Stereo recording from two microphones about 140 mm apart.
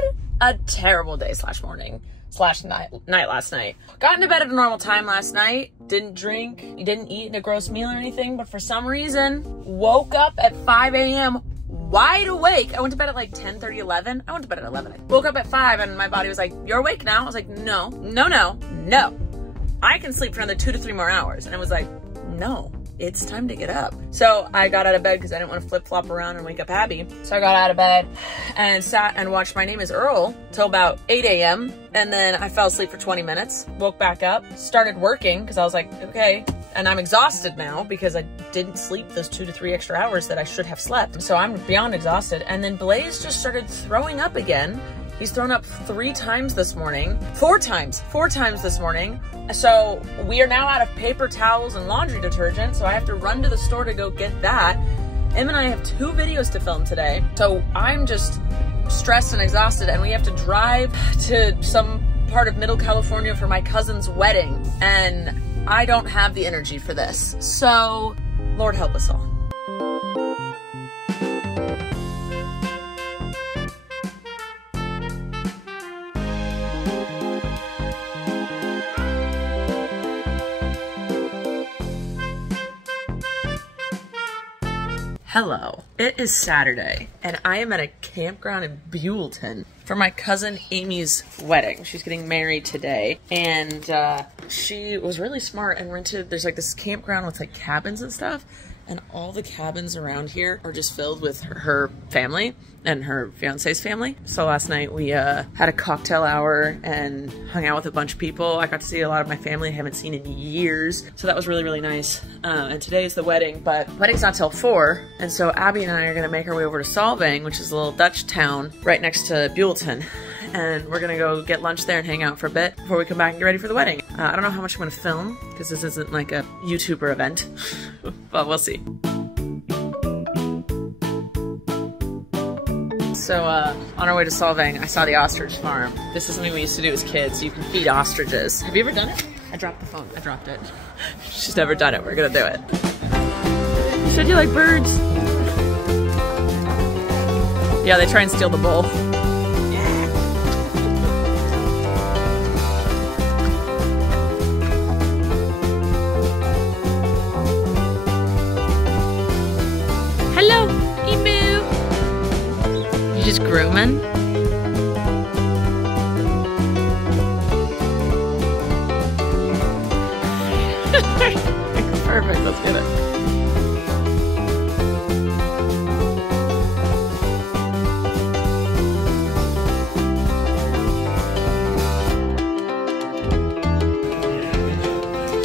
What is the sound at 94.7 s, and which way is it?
Speech, 25° right (ahead or behind).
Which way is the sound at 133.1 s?
20° right (ahead or behind).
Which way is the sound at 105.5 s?
25° right (ahead or behind).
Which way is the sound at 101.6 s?
5° right (ahead or behind).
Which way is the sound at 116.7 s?
10° right (ahead or behind).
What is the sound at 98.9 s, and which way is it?
Speech, 45° left (ahead or behind).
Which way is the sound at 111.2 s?
50° right (ahead or behind).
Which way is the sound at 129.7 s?
Centre (ahead or behind).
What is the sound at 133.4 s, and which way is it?
Speech, 30° right (ahead or behind).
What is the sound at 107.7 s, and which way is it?
Speech, 10° right (ahead or behind).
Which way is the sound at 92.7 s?
5° right (ahead or behind).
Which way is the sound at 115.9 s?
25° right (ahead or behind).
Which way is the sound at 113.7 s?
25° right (ahead or behind).